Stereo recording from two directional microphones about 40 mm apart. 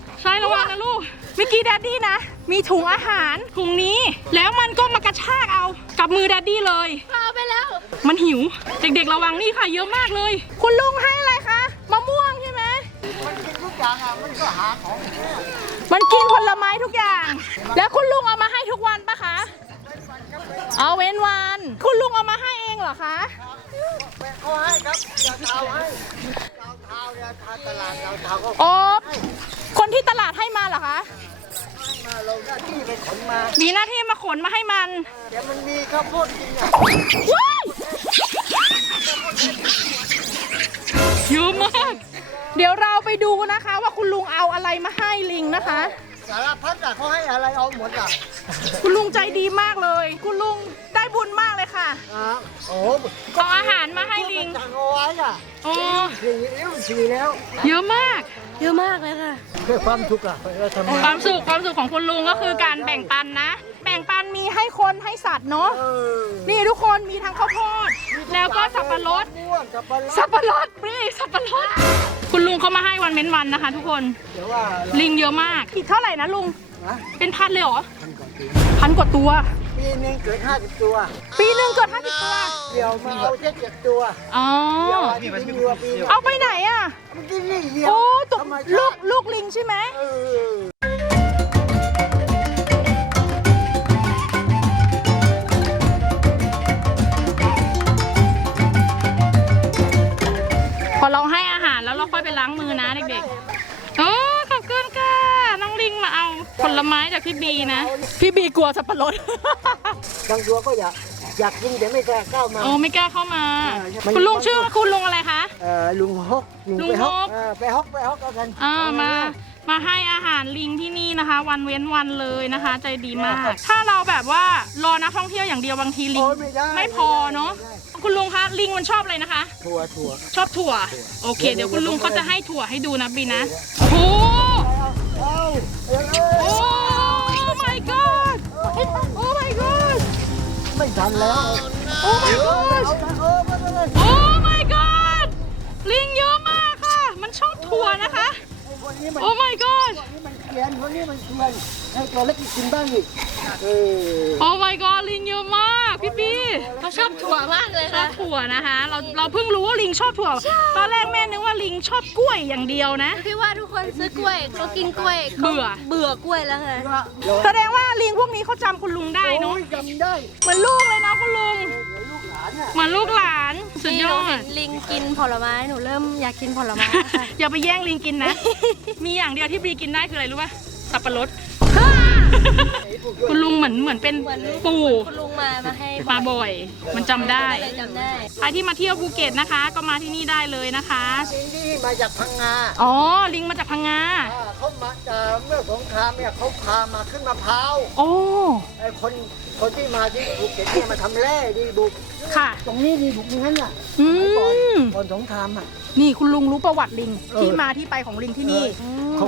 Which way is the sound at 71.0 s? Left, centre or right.
Left.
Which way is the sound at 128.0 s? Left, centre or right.
Centre.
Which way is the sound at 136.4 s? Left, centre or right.
Left.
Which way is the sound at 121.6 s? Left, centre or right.
Centre.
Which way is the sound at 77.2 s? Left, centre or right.
Left.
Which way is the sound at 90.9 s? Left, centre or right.
Centre.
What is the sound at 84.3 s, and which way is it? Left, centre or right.
Speech, left.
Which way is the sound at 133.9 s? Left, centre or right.
Centre.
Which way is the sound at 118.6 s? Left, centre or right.
Left.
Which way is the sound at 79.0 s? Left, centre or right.
Left.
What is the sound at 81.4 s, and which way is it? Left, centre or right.
Speech, centre.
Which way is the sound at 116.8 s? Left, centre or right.
Left.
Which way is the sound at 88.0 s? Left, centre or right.
Left.